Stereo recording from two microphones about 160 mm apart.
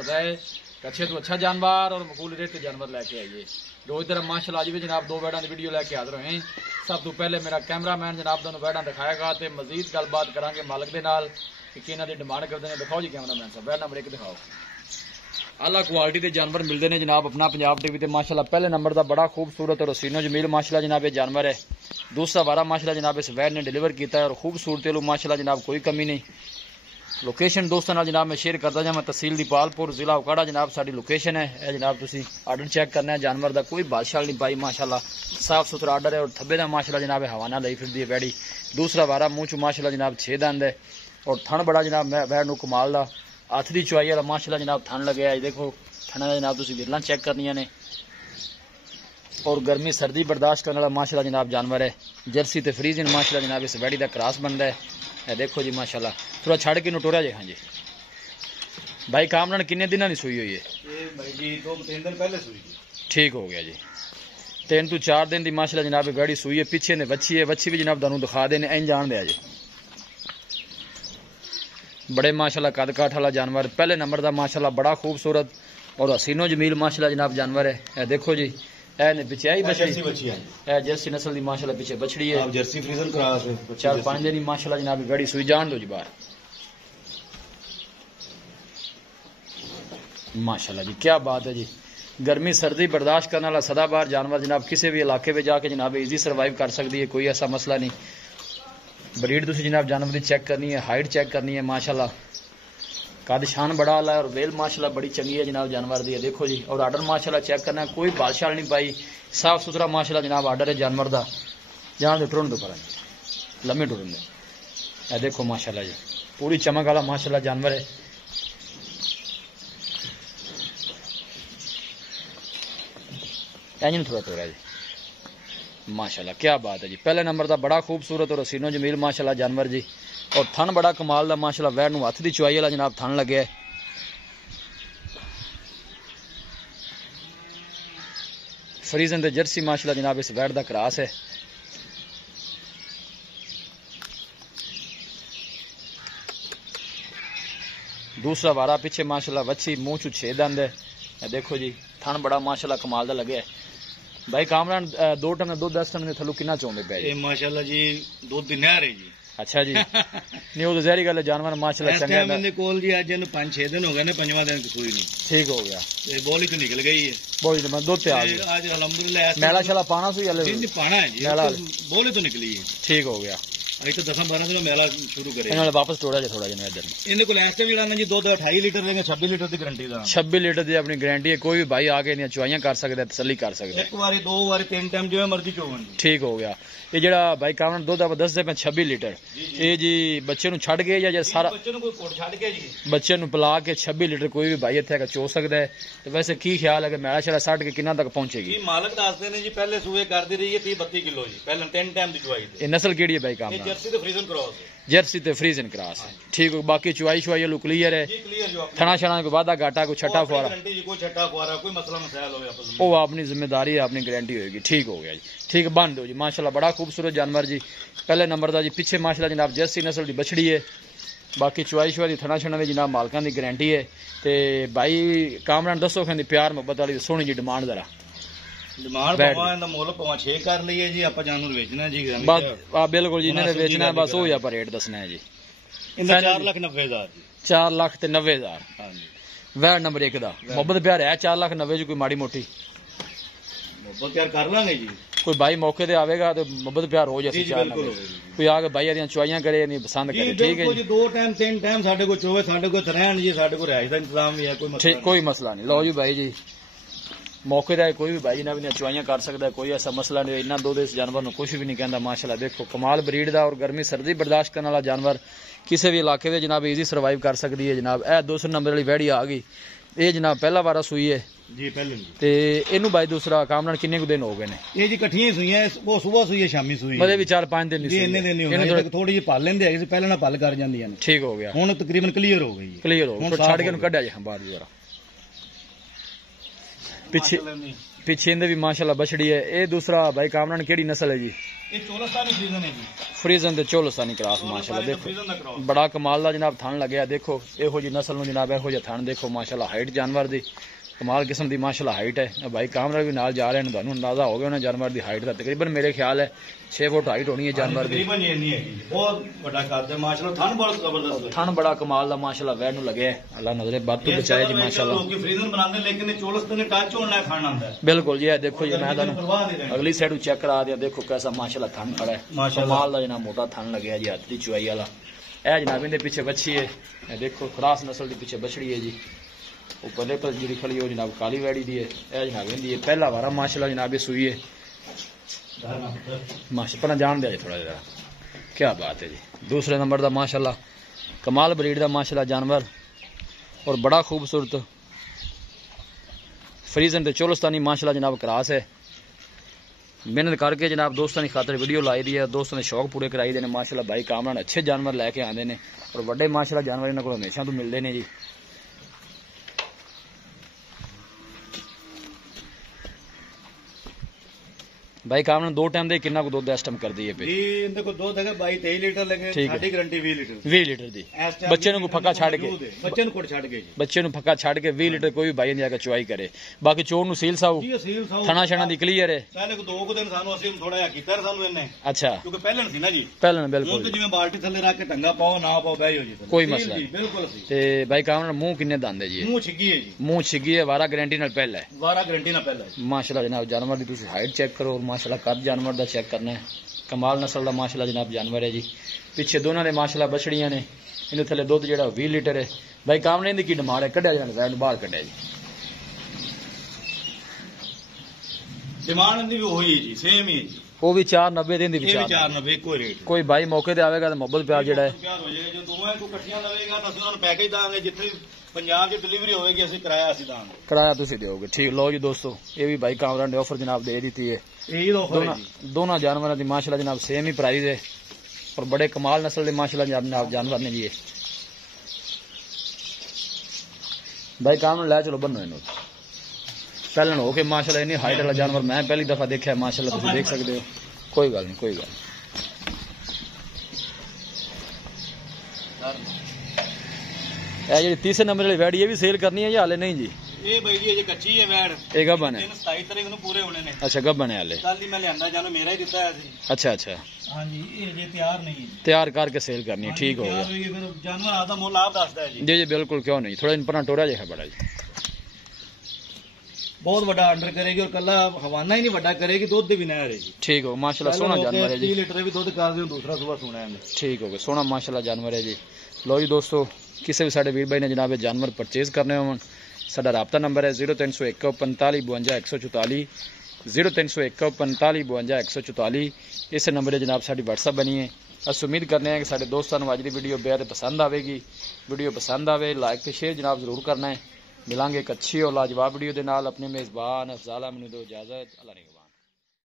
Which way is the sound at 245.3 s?
Centre (ahead or behind).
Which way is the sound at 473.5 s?
5° right (ahead or behind).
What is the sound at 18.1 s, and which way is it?
A man's voice, 35° right (ahead or behind).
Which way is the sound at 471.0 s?
30° left (ahead or behind).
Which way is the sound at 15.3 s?
60° right (ahead or behind).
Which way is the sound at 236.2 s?
50° right (ahead or behind).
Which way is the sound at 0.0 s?
Centre (ahead or behind).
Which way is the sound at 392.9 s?
10° right (ahead or behind).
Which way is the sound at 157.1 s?
85° right.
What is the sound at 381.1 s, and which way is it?
A man's voice, 25° left (ahead or behind).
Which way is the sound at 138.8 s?
Centre (ahead or behind).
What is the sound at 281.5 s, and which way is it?
A man's voice, 90° left.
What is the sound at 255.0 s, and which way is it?
A man's voice, 15° right (ahead or behind).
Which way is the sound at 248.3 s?
Centre (ahead or behind).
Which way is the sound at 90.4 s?
10° right (ahead or behind).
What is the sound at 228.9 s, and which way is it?
A man's voice, 10° right (ahead or behind).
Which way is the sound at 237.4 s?
15° right (ahead or behind).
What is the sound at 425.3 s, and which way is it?
Speech, 10° right (ahead or behind).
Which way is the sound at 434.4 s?
15° right (ahead or behind).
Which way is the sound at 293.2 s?
10° right (ahead or behind).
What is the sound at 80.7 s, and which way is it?
A man's voice, centre (ahead or behind).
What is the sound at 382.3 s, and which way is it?
A man's voice, 15° left (ahead or behind).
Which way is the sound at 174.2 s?
85° right.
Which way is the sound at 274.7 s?
90° left.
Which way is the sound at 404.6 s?
15° right (ahead or behind).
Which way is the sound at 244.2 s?
50° left (ahead or behind).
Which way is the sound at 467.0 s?
90° left.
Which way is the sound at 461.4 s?
15° left (ahead or behind).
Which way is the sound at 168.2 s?
80° right.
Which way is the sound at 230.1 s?
35° right (ahead or behind).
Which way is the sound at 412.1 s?
45° right (ahead or behind).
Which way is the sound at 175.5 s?
5° right (ahead or behind).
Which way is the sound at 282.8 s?
10° right (ahead or behind).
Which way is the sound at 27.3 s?
15° right (ahead or behind).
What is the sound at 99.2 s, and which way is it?
A man's voice, 10° right (ahead or behind).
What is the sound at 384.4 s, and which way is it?
A man's voice, 65° left (ahead or behind).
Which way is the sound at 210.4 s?
20° left (ahead or behind).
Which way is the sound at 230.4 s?
55° right (ahead or behind).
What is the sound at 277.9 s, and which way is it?
A man's voice, 90° left.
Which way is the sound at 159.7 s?
90° right.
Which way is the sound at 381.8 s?
Centre (ahead or behind).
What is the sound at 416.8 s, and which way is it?
A man's voice, 30° right (ahead or behind).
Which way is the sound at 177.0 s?
90° right.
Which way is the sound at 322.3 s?
15° left (ahead or behind).